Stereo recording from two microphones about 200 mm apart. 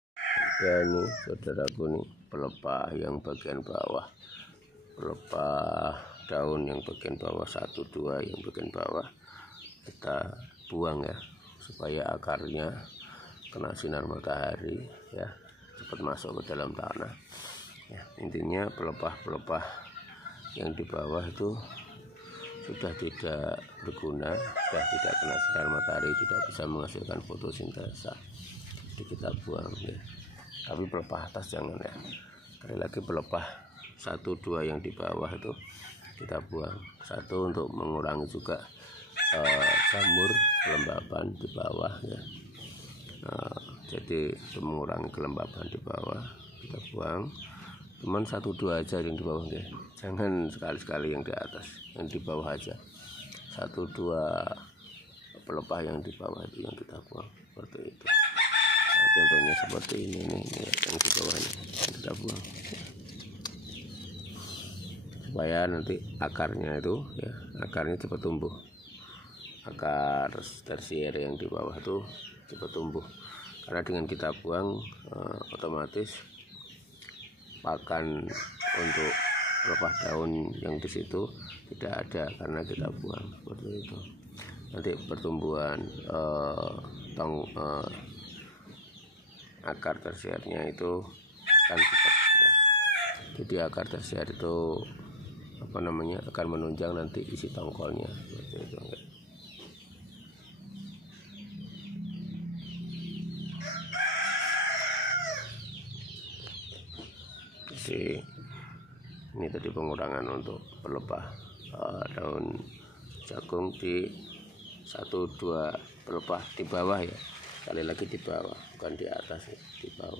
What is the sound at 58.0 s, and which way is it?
Chicken, 55° left (ahead or behind).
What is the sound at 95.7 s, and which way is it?
Speech, 15° left (ahead or behind).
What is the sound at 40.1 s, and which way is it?
Chicken, 15° left (ahead or behind).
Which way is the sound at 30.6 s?
20° left (ahead or behind).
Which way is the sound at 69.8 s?
20° left (ahead or behind).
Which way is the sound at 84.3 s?
15° left (ahead or behind).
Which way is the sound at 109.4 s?
5° left (ahead or behind).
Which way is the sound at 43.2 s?
10° left (ahead or behind).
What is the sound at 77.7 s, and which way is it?
Speech, 15° left (ahead or behind).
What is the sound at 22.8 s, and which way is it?
Speech, 15° left (ahead or behind).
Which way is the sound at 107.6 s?
10° left (ahead or behind).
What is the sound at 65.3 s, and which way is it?
Speech, 15° left (ahead or behind).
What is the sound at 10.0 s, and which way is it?
Speech, 10° left (ahead or behind).